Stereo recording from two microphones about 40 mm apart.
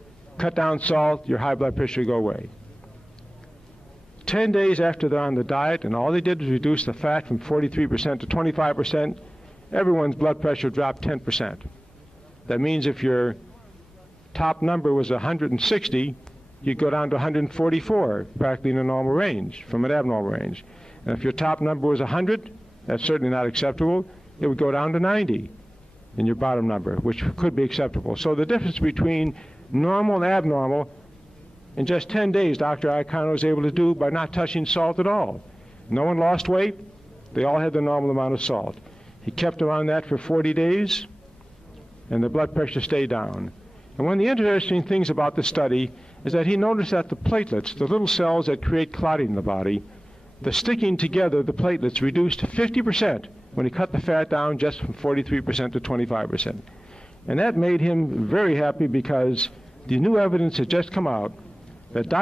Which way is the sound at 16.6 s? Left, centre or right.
Left.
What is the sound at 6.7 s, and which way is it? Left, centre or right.
A man's voice, left.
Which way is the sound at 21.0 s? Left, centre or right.
Centre.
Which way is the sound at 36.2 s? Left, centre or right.
Centre.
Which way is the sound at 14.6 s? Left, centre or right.
Centre.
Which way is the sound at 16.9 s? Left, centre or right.
Centre.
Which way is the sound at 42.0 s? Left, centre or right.
Centre.